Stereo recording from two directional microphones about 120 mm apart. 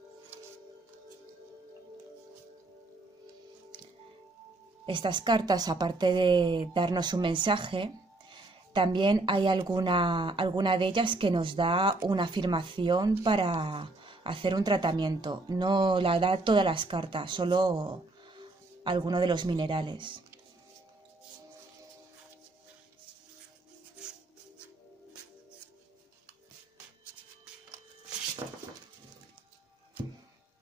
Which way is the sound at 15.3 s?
40° right (ahead or behind).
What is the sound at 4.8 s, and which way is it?
A woman's voice, 45° right (ahead or behind).